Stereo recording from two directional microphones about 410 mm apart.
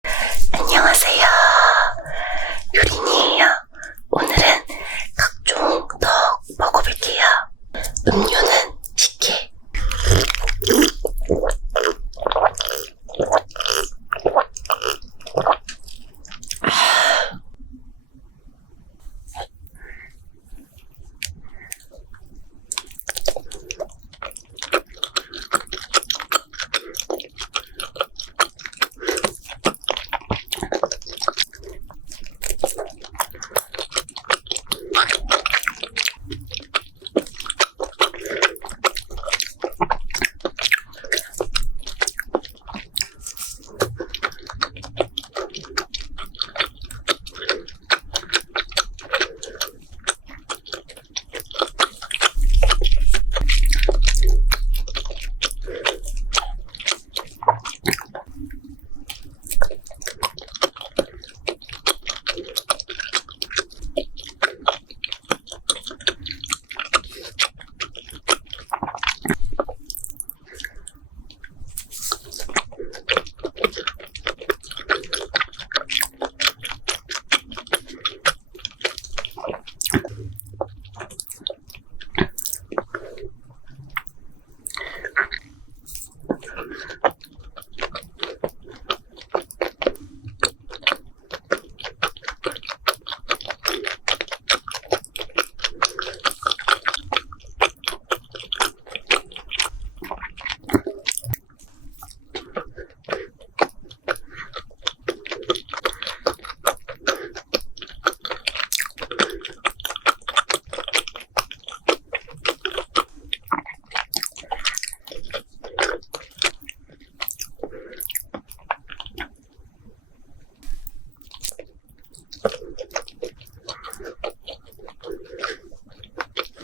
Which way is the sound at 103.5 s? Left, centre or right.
Centre.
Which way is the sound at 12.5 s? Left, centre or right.
Centre.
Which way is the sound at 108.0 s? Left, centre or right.
Centre.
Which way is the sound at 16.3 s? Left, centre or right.
Centre.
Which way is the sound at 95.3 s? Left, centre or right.
Centre.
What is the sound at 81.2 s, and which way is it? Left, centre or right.
Chewing, centre.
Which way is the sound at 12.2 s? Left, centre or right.
Centre.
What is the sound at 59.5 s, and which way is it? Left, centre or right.
Chewing, centre.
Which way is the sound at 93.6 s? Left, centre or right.
Centre.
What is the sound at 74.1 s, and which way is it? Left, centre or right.
Chewing, centre.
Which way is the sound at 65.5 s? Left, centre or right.
Centre.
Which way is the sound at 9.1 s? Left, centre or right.
Centre.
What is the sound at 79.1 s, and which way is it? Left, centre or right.
Drip, centre.